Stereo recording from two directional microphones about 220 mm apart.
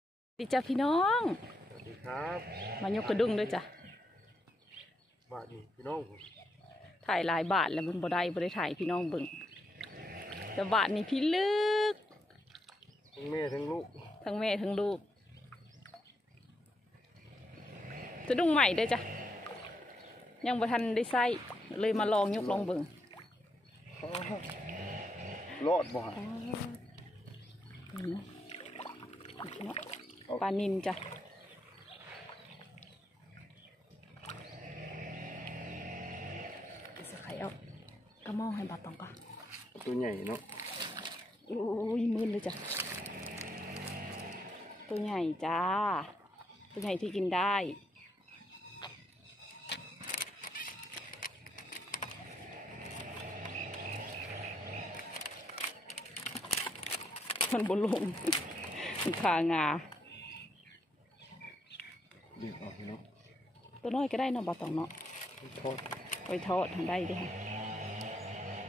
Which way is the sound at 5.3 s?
5° left (ahead or behind).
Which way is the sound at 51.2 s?
40° left (ahead or behind).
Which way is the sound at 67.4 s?
35° right (ahead or behind).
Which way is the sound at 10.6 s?
Centre (ahead or behind).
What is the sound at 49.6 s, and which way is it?
Vehicle, 40° left (ahead or behind).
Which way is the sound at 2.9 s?
Centre (ahead or behind).